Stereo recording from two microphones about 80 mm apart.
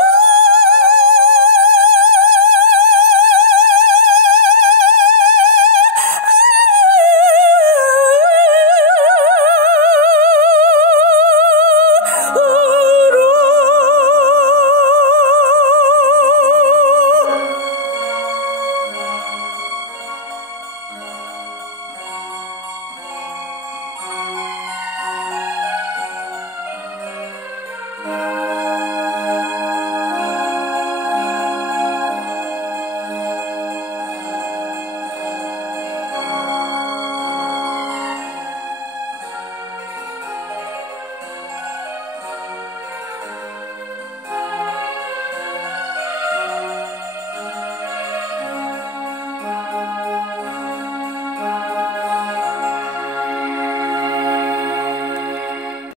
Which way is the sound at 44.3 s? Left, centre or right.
Centre.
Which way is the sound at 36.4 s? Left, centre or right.
Centre.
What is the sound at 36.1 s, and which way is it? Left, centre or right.
Music, right.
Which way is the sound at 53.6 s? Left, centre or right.
Right.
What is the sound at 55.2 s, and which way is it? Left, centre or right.
Music, right.